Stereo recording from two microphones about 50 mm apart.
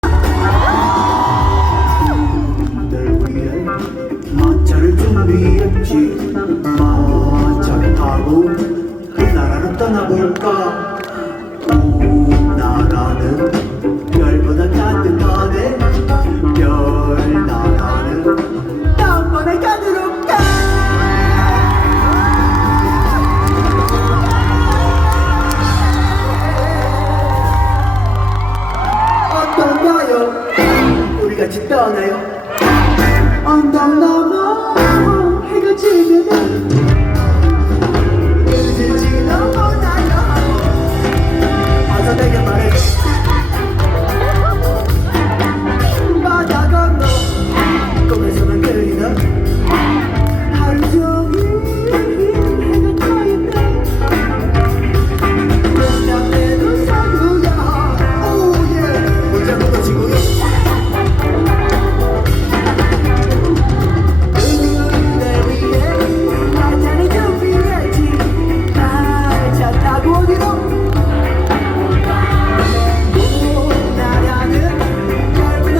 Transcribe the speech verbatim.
널 위해 마차를 준비했지. 마차를 타고 그 나라로 떠나볼까. 나라는 별보다 따뜻하네. 별 나라는 다음번에 가도록 가. 어떤가요? 우리 같이 떠나요. 언덕 넘어 해가 지면 늦을지 넘어나요 하고 어서 내게 말해. 바다 건너 꿈에서만 그리나 하루 종일 해가 떠있네. 끝났대도 사구야. 오예 혼자 무너지고요. 그대 위해 마차를 준비했지. 마차 타고 어디로. 나라는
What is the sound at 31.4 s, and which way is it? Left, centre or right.
Music, left.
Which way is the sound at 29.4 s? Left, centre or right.
Left.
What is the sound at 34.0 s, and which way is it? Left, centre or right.
Music, left.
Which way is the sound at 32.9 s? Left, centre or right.
Centre.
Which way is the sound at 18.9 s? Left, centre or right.
Left.